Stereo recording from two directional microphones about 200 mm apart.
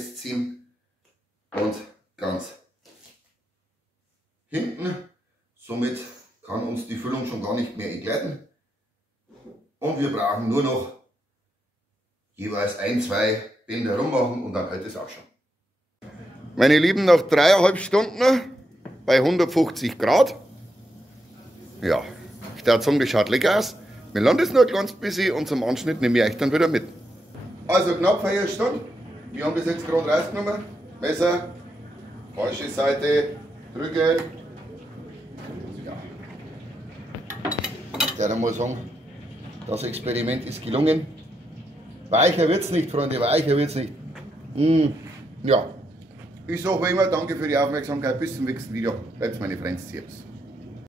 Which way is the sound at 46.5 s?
15° right (ahead or behind).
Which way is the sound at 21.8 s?
Centre (ahead or behind).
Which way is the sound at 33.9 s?
15° right (ahead or behind).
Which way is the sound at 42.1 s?
35° right (ahead or behind).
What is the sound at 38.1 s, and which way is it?
Speech, 35° right (ahead or behind).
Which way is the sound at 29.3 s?
10° right (ahead or behind).